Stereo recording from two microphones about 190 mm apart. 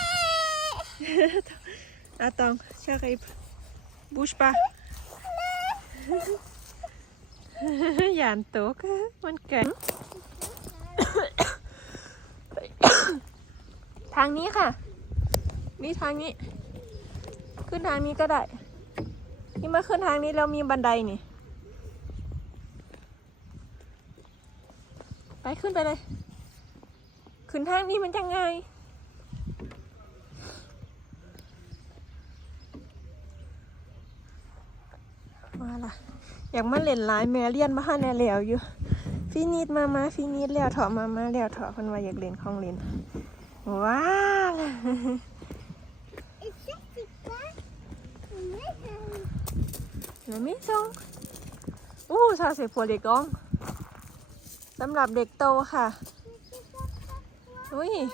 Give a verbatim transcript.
Attends, j'arrive. Bouge pas. Yann tốt,มันเก่ง ทางนี้ค่ะมีทางนี้ขึ้นทางนี้ก็ได้นี่มาขึ้นทางนี้แล้วมีบันไดนี่ไปขึ้นไปเลยขึ้นทางนี้มันจะง่ายมาล่ะอยากมาเล่นหลายแม่เลี้ยนมาให้แน่แล้วอยู่ฟีนิดมามาฟีนิดแล้วเถาะมามาแล้วเถาะคนว่าอยากเล่นของเล่นว้าวLa maison อู้ ça c'est pour les grands สำหรับเด็กโตค่ะอุ้ย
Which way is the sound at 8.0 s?
25° right (ahead or behind).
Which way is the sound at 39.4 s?
15° left (ahead or behind).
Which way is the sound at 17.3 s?
45° left (ahead or behind).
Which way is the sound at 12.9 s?
15° left (ahead or behind).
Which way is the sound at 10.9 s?
30° left (ahead or behind).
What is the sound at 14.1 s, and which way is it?
Speech, 10° left (ahead or behind).